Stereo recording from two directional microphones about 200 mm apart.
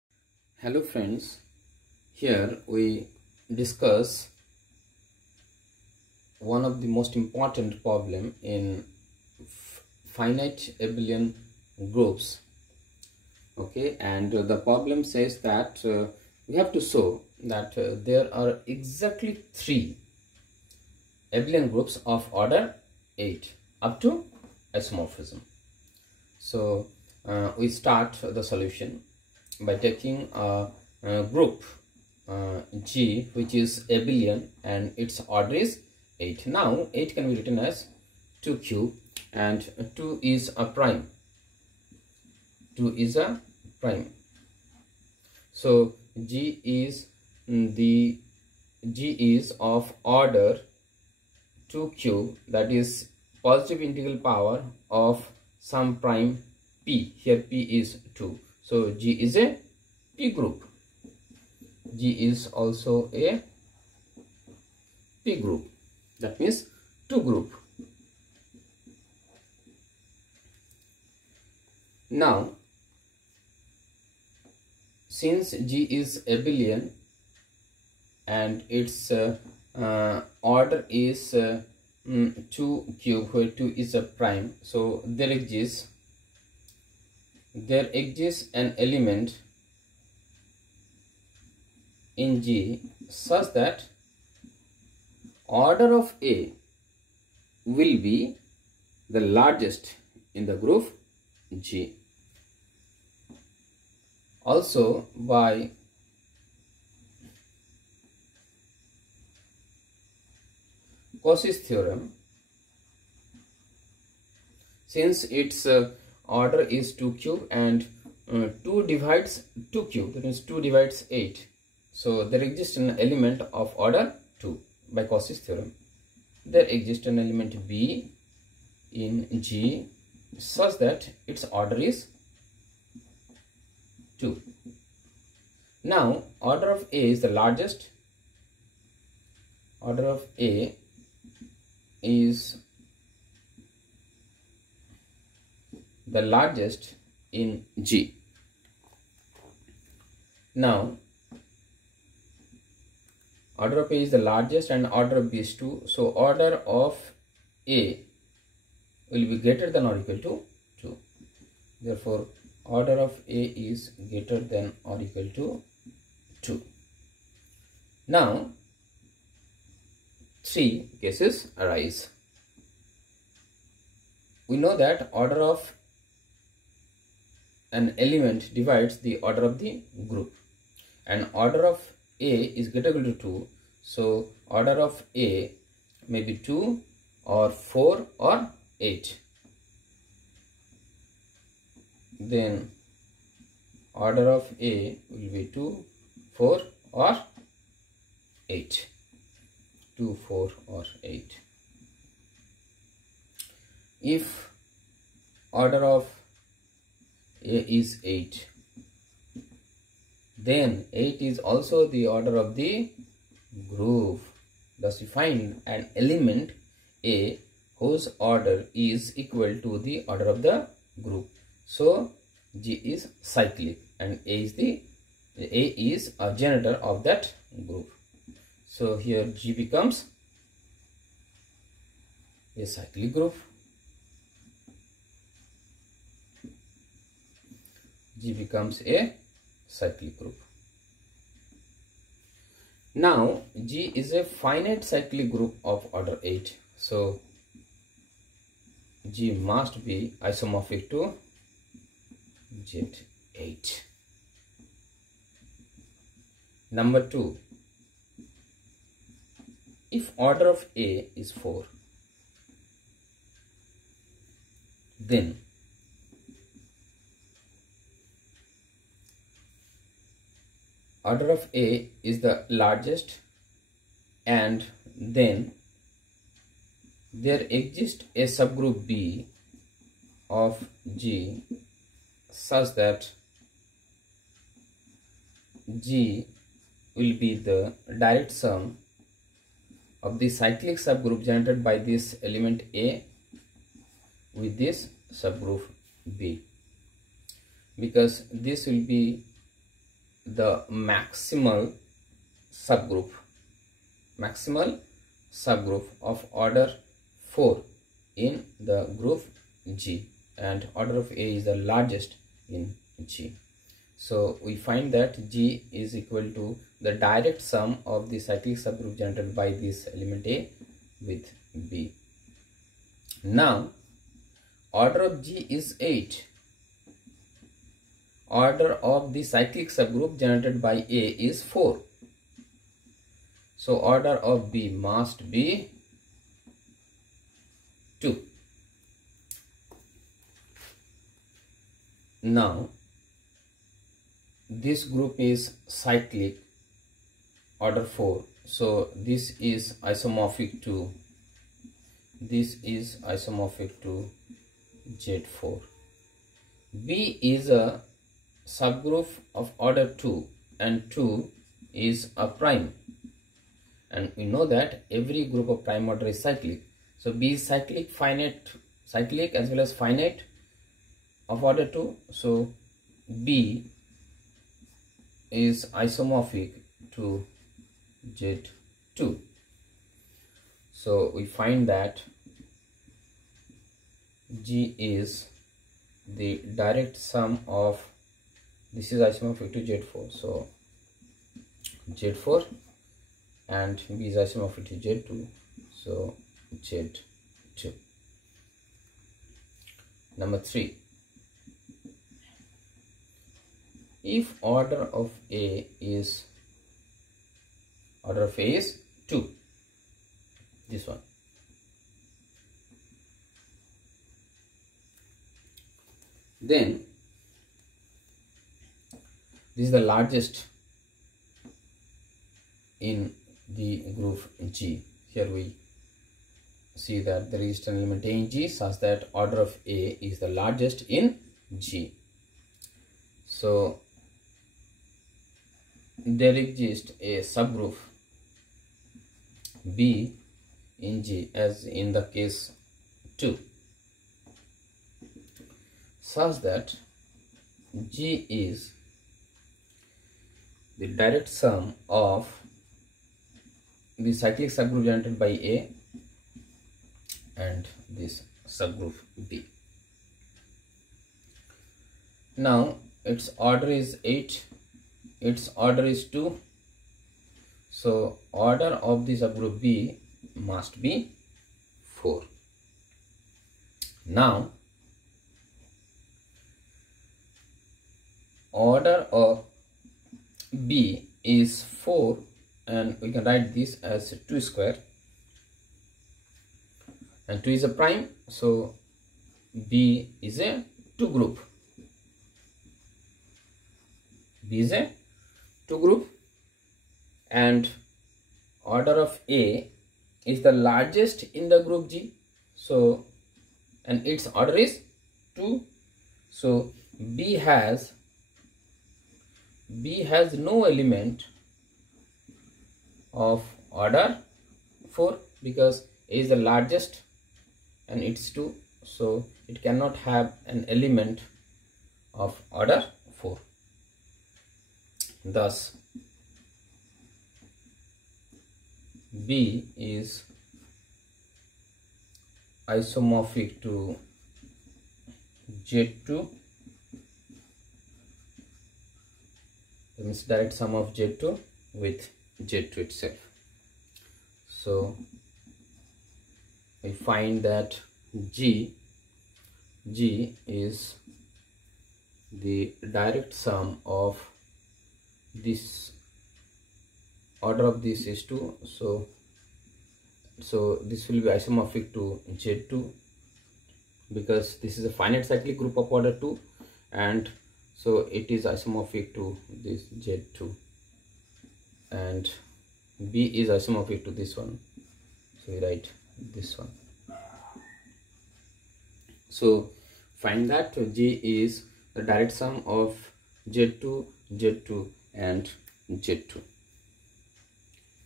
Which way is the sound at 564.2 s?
30° right (ahead or behind).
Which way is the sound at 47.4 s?
35° right (ahead or behind).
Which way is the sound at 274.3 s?
15° right (ahead or behind).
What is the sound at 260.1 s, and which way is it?
Speech, 40° right (ahead or behind).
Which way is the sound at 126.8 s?
40° right (ahead or behind).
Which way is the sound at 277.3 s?
15° right (ahead or behind).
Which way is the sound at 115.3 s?
45° right (ahead or behind).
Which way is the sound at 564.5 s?
30° right (ahead or behind).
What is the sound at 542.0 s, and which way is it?
Speech, 45° right (ahead or behind).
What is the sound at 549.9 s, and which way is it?
Speech, 30° right (ahead or behind).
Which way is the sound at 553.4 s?
30° right (ahead or behind).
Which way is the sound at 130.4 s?
35° right (ahead or behind).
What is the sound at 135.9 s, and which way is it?
Speech, 40° right (ahead or behind).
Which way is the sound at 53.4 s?
35° right (ahead or behind).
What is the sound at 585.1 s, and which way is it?
Speech, 50° right (ahead or behind).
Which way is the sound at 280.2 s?
35° right (ahead or behind).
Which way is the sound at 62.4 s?
25° right (ahead or behind).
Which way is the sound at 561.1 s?
30° right (ahead or behind).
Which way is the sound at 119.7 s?
35° right (ahead or behind).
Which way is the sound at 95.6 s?
50° right (ahead or behind).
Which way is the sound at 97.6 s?
45° right (ahead or behind).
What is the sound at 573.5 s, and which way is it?
Speech, 30° right (ahead or behind).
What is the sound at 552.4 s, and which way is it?
Speech, 40° right (ahead or behind).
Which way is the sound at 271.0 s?
15° right (ahead or behind).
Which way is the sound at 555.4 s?
30° right (ahead or behind).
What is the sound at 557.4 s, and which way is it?
Speech, 35° right (ahead or behind).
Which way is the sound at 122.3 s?
40° right (ahead or behind).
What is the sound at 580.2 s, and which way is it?
Speech, 45° right (ahead or behind).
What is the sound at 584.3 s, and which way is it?
Speech, 40° right (ahead or behind).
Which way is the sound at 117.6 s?
35° right (ahead or behind).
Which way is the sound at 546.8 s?
35° right (ahead or behind).